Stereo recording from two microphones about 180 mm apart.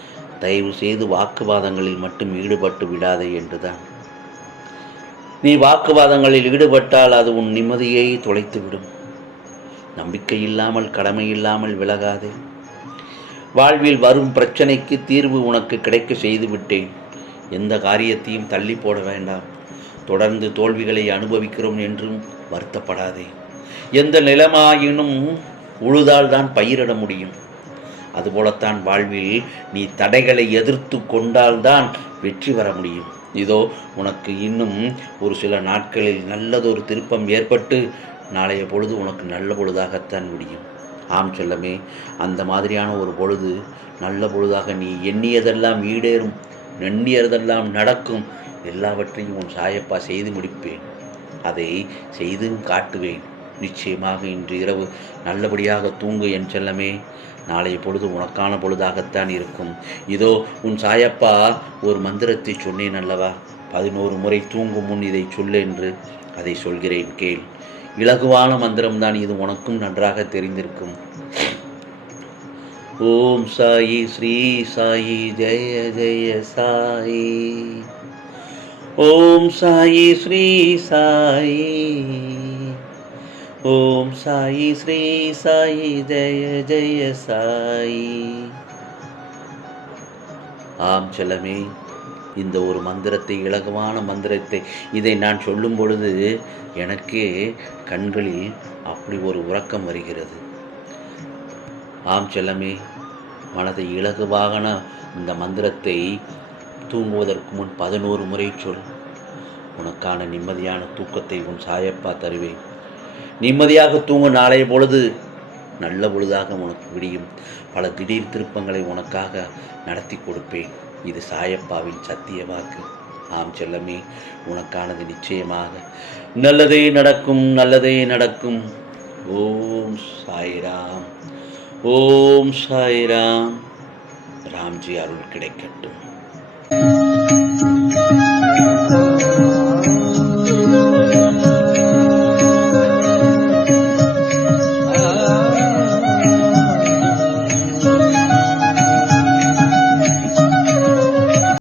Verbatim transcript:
தயவு செய்து வாக்குவாதங்களில் மட்டும் ஈடுபட்டு விடாதே என்றுதான். நீ வாக்குவாதங்களில் ஈடுபட்டால் அது உன் நிம்மதியை தொலைத்துவிடும். நம்பிக்கை இல்லாமல் கடமை இல்லாமல் விலகாதே. வாழ்வில் வரும் பிரச்சனைக்கு தீர்வு உனக்கு கிடைக்க செய்து விட்டேன். எந்த காரியத்தையும் தள்ளி போட வேண்டாம். தொடர்ந்து தோல்விகளை அனுபவிக்கிறோம் என்றும் வருத்தப்படாதே. எந்த நிலமாயினும் உழுதால் தான் பயிரிட முடியும். அதுபோலத்தான் வாழ்வில் நீ தடைகளை எதிர்த்து கொண்டால்தான் வெற்றி பெற முடியும். இதோ உனக்கு இன்னும் ஒரு சில நாட்களில் நல்லதொரு திருப்பம் ஏற்பட்டு நாளைய பொழுது உனக்கு நல்ல பொழுதாகத்தான் முடியும். ஆம் செல்லமே, அந்த மாதிரியான ஒரு பொழுது நல்ல பொழுதாக நீ எண்ணியதெல்லாம் ஈடேறும், எண்ணியதெல்லாம் நடக்கும். எல்லாவற்றையும் உன் சாயப்பா செய்து முடிப்பேன். அதை செய்தும் காட்டுவேன். நிச்சயமாக இன்று இரவு நல்லபடியாக தூங்கு என் செல்லமே. நாளைய பொழுது உனக்கான பொழுதாகத்தான் இருக்கும். இதோ உன் சாயப்பா ஒரு மந்திரத்தை சொன்னேன் அல்லவா, பதினோரு முறை தூங்கும் முன் இதை சொல்லு என்று. அதை சொல்கிறேன் கேள். இலகுவான மந்திரம்தான் இது, உனக்கும் நன்றாக தெரிந்திருக்கும். ஓம் சாயி ஸ்ரீ சாயி ஜெய ஜெய சாயி. ஓம் சாயி ஸ்ரீ சாயி. ஓம் சாயி ஸ்ரீ சாயி ஜெய ஜெய சாயி. ஆம் செல்லமே, இந்த ஒரு மந்திரத்தை, இலகுவான மந்திரத்தை, இதை நான் சொல்லும் பொழுது எனக்கே கண்களில் அப்படி ஒரு உறக்கம் வருகிறது. ஆம் செல்லமே, மனதை இலகுவாக இந்த மந்திரத்தை தூங்குவதற்கு முன் பதினோரு முறை சொல். உனக்கான நிம்மதியான தூக்கத்தை உன் சாயப்பா தருவேன். நிம்மதியாக தூங்க. நாளைய பொழுது நல்ல பொழுதாக உனக்கு விடியும். பல திடீர் திருப்பங்களை உனக்காக நடத்தி கொடுப்பேன். இது சாயப்பாவின் சத்திய வாக்கு. ஆம் செல்லமே, உனக்கானது நிச்சயமாக நல்லதே நடக்கும், நல்லதே நடக்கும். ஓம் சாய்ராம், ஓம் சாய்ராம். ராம்ஜி அருள் கிடைக்கட்டும்.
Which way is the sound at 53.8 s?
50° right (ahead or behind).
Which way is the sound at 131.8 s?
50° right (ahead or behind).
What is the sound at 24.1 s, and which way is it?
A man's voice, 55° right (ahead or behind).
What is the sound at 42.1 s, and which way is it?
A man's voice, 40° right (ahead or behind).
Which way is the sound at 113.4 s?
50° right (ahead or behind).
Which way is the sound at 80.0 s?
40° right (ahead or behind).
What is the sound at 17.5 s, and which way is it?
Speech, 65° right (ahead or behind).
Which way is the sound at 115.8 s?
60° right (ahead or behind).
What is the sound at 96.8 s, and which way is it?
Speech, 60° right (ahead or behind).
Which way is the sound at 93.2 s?
55° right (ahead or behind).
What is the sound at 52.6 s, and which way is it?
A man's voice, 65° right (ahead or behind).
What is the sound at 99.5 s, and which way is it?
Speech, 60° right (ahead or behind).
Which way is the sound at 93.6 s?
40° right (ahead or behind).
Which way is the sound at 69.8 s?
40° right (ahead or behind).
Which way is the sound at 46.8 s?
50° right (ahead or behind).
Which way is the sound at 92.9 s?
40° right (ahead or behind).